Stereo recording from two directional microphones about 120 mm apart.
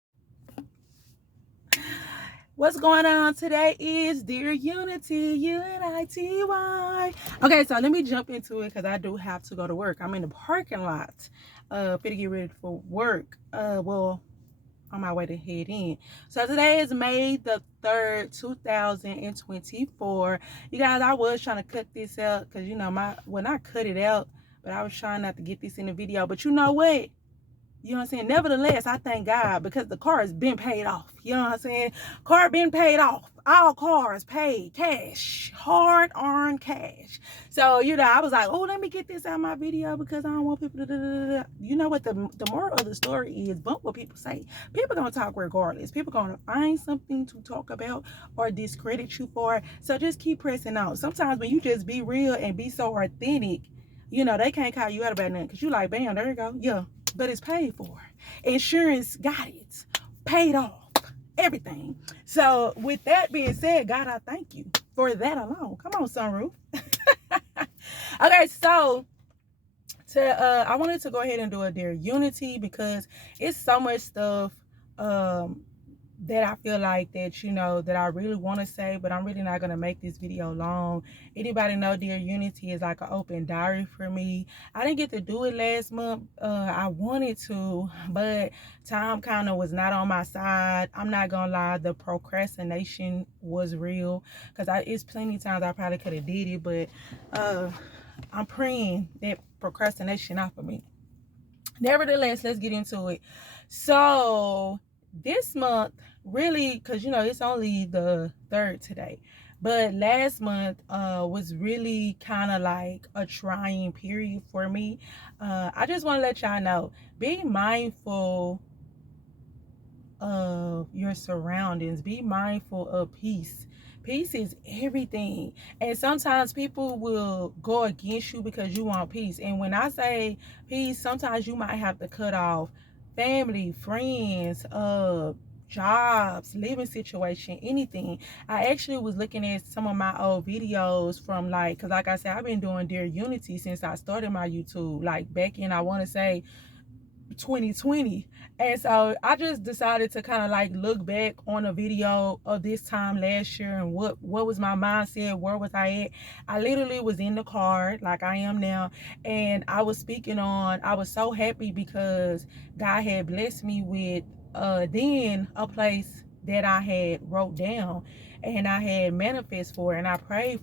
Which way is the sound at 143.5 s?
15° right (ahead or behind).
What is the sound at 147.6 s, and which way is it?
Speech, 15° right (ahead or behind).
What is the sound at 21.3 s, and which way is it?
A woman's voice, 25° right (ahead or behind).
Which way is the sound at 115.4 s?
20° right (ahead or behind).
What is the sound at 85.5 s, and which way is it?
Speech, 20° right (ahead or behind).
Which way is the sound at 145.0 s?
15° right (ahead or behind).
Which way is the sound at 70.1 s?
20° right (ahead or behind).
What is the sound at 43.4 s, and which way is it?
Speech, 25° right (ahead or behind).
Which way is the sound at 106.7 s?
15° right (ahead or behind).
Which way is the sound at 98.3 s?
25° right (ahead or behind).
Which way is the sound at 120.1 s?
15° right (ahead or behind).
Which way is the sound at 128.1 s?
15° right (ahead or behind).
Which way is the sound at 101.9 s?
20° right (ahead or behind).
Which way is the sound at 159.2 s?
15° right (ahead or behind).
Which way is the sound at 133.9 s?
15° right (ahead or behind).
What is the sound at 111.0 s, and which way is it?
Speech, 15° right (ahead or behind).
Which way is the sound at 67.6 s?
25° right (ahead or behind).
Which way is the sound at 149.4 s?
15° right (ahead or behind).